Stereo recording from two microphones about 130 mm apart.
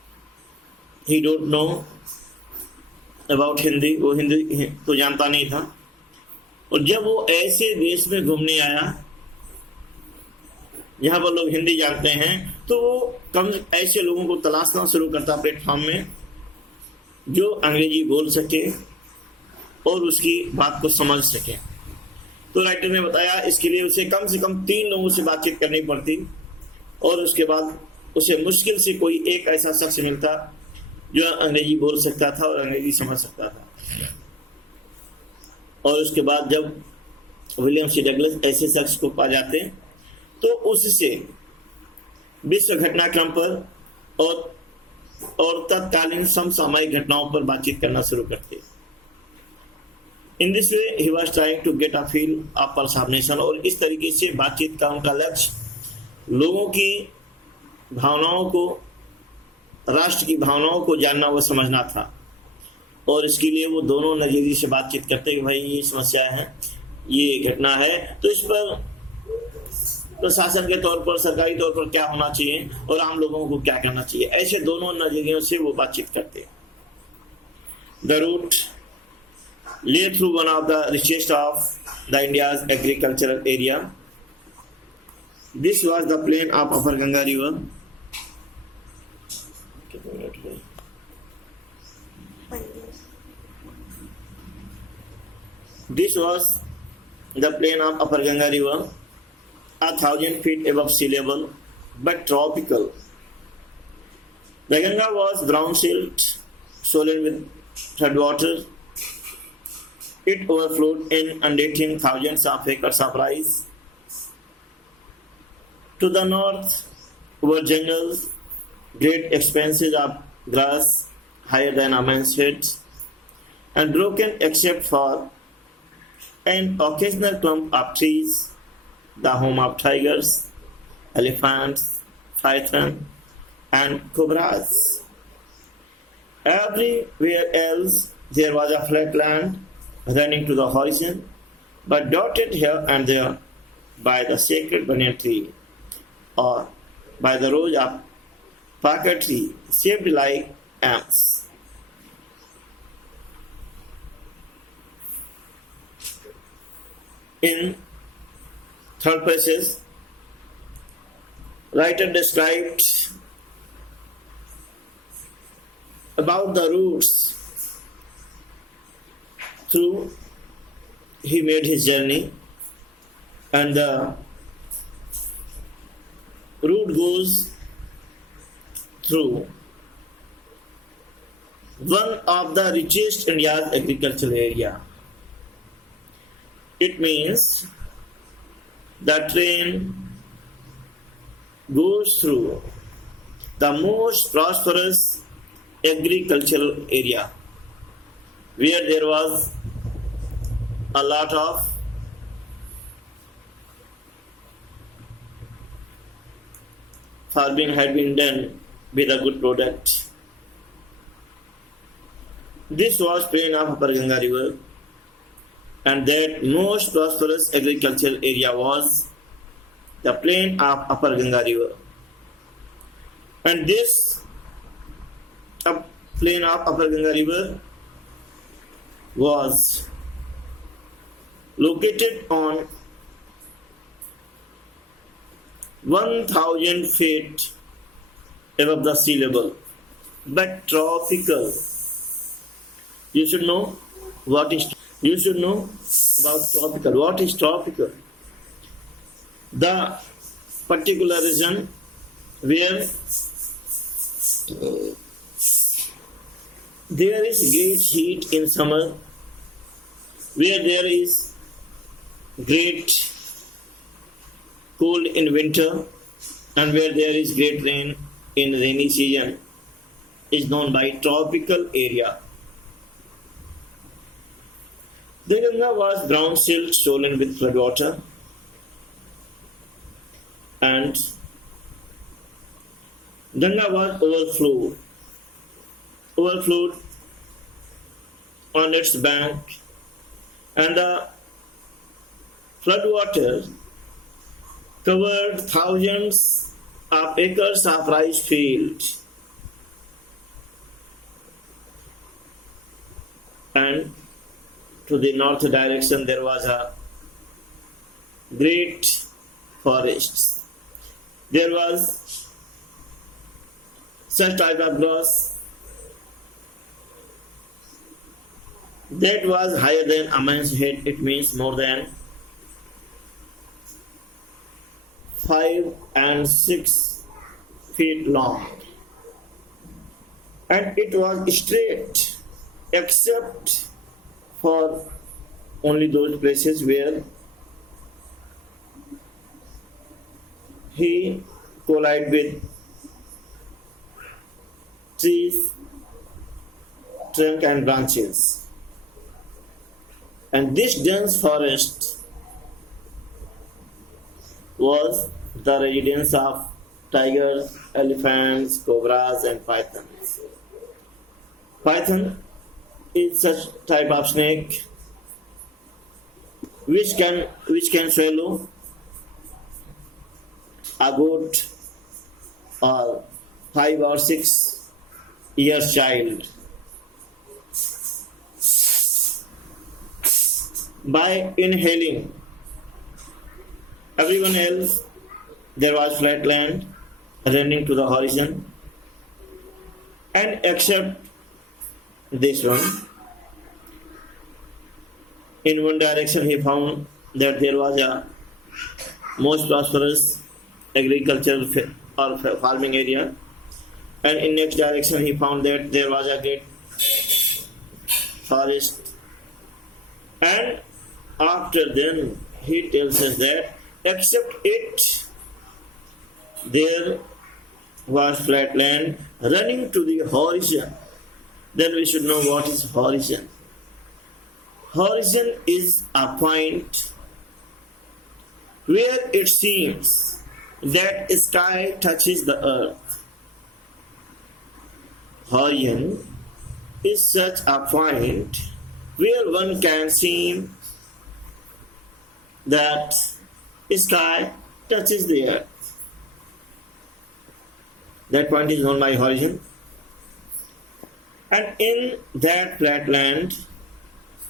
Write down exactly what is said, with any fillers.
He don't know about Hindi, वो हिंदी तो जानता नहीं था। और जब वो ऐसे देश में घूमने आया जहाँ पर लोग हिंदी जानते हैं, तो वो कम ऐसे लोगों को तलाशना शुरू करता प्लेटफॉर्म में जो अंग्रेजी बोल सके और उसकी बात को समझ सके। तो राइटर ने बताया इसके लिए उसे कम से कम तीन लोगों से बातचीत करनी पड़ती और उसके बाद उसे मुश्किल से कोई एक ऐसा शख्स मिलता जो अंग्रेजी बोल सकता था और अंग्रेजी समझ सकता था। और उसके बाद जब विलियम सी डगलस ऐसे शख्स को पा जाते तो उससे विश्व घटनाक्रम पर और और तत्कालीन समसामयिक घटनाओं पर बातचीत करना शुरू करते। In this way he was trying to get a feel of पर्सनेशन, और इस तरीके से बातचीत का उनका लक्ष्य लोगों की भावनाओं को, राष्ट्र की भावनाओं को जानना व समझना था। और इसके लिए वो दोनों नज़रिए से बातचीत करते कि भाई ये समस्या है, ये घटना है, तो इस पर प्रशासन के तौर पर, सरकारी तौर पर क्या होना चाहिए और आम लोगों को क्या करना चाहिए। ऐसे दोनों नजरियों से वो बातचीत करते हैं। द रूट ले through one of the richest of the India's agricultural area. This was the plane of upper Ganga river. This was the plane of upper Ganga river, a thousand feet above sea level, but tropical. The Ganga was brown silt, swollen with floodwater. It overflowed in undating thousands of acres of rice. To the north were jungles, great expanses of grass higher than a man's head, and broken except for an occasional clump of trees, the home of tigers, elephants, python, and cobras. Everywhere else there was a flat land running to the horizon, but dotted here and there by the sacred banyan tree or by the rows of paca tree shaped like ants. In third passage, writer described about the routes through he made his journey, and the route goes through one of the richest India's agricultural area. It means the train goes through the most prosperous agricultural area where there was a lot of farming had been done with a good product. This was plain of Upper Ganga River, and that most prosperous agricultural area was the plain of Upper Ganga River. And this up plain of Upper Ganga River was located on one thousand feet above the sea level, but tropical. You should know what is you should know about tropical. What is tropical? The particular region where uh, there is great heat in summer, where there is great cold in winter, and where there is great rain in rainy season, is known by tropical area. The Ganga was brown silt swollen with flood water, and Ganga was overflowed, overflowed on its bank, and the flood water covered thousands of acres of rice fields, and to the north direction there was a great forest. There was such type of grass that was higher than a man's head. It means more than five and six feet long, and it was straight except for only those places where he collided with trees, trunk and branches. And this dense forest was the residence of tigers, elephants, cobras and pythons. Python is such type of snake which can which can swallow a goat or five or six years child. By inhaling everyone else, there was flat land running to the horizon, and except this one, in one direction he found that there was a most prosperous agricultural or farming area, and in next direction he found that there was a great forest. And after then he tells us that except it, there was flat land running to the horizon. Then we should know what is horizon. Horizon is a point where it seems that sky touches the earth. Horizon is such a point where one can see that sky touches the earth. That point is known by horizon. And in that flat land,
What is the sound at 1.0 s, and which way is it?
A man's voice, 65° right (ahead or behind).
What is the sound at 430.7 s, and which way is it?
Speech, 50° right (ahead or behind).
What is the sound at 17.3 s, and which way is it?
A man's voice, 85° right.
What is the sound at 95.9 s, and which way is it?
Speech, 85° right.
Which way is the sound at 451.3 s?
60° right (ahead or behind).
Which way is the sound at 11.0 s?
70° right (ahead or behind).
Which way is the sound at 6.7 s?
75° right (ahead or behind).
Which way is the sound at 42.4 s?
75° right (ahead or behind).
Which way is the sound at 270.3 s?
70° right (ahead or behind).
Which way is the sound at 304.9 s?
65° right (ahead or behind).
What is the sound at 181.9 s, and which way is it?
Music, 55° right (ahead or behind).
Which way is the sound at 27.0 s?
90° right.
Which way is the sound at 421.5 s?
45° right (ahead or behind).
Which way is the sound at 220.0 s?
55° right (ahead or behind).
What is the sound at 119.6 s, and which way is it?
Speech, 90° right.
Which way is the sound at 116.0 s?
90° right.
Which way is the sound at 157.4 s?
90° right.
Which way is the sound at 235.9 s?
55° right (ahead or behind).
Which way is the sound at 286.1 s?
60° right (ahead or behind).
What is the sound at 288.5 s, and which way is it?
Speech, 65° right (ahead or behind).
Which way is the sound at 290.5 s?
60° right (ahead or behind).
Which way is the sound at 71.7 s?
60° right (ahead or behind).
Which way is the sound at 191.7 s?
60° right (ahead or behind).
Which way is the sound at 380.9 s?
65° right (ahead or behind).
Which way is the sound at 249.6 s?
55° right (ahead or behind).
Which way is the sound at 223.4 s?
60° right (ahead or behind).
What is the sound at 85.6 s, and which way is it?
A man's voice, 90° right.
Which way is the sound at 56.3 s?
65° right (ahead or behind).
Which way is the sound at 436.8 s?
60° right (ahead or behind).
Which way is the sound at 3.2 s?
90° right.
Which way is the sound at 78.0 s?
90° right.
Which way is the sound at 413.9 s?
70° right (ahead or behind).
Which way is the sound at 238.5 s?
50° right (ahead or behind).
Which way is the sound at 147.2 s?
70° right (ahead or behind).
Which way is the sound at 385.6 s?
90° right.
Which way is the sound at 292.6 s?
60° right (ahead or behind).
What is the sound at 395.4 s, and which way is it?
A man's voice, 70° right (ahead or behind).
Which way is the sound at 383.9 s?
70° right (ahead or behind).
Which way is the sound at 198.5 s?
60° right (ahead or behind).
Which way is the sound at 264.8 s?
60° right (ahead or behind).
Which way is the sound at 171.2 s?
75° right (ahead or behind).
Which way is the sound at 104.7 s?
90° right.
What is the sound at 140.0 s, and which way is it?
Speech, 65° right (ahead or behind).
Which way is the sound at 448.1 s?
55° right (ahead or behind).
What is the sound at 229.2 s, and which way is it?
A man's voice, 55° right (ahead or behind).